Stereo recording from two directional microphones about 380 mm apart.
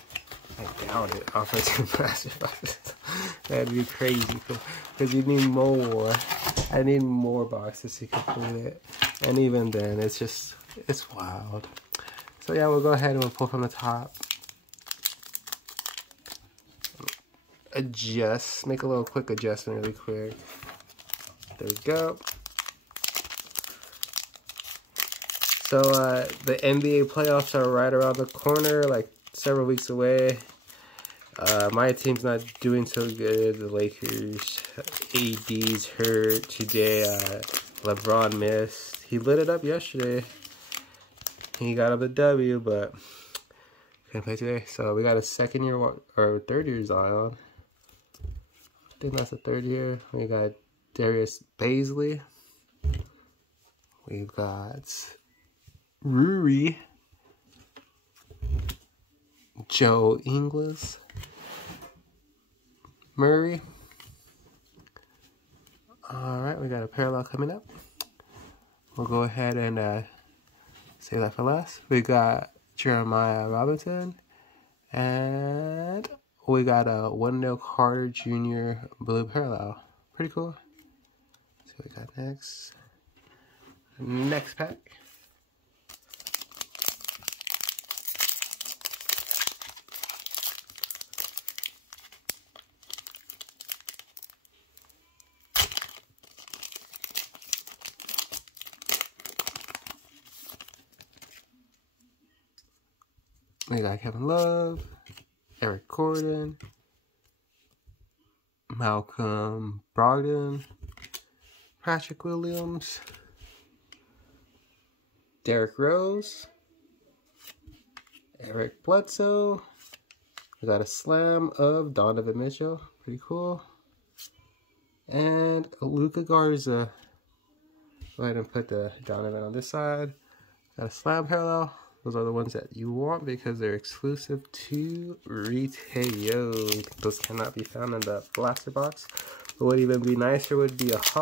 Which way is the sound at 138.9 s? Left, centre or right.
Centre.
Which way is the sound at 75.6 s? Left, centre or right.
Centre.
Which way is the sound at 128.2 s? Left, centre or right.
Centre.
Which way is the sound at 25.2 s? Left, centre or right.
Centre.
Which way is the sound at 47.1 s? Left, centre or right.
Centre.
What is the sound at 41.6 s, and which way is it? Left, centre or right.
Speech, centre.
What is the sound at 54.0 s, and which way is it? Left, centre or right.
Speech, centre.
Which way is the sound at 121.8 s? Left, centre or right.
Centre.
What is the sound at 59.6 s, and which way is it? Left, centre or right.
Speech, centre.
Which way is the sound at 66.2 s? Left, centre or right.
Centre.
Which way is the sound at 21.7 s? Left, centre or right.
Centre.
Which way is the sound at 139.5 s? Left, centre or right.
Centre.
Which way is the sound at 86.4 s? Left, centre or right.
Centre.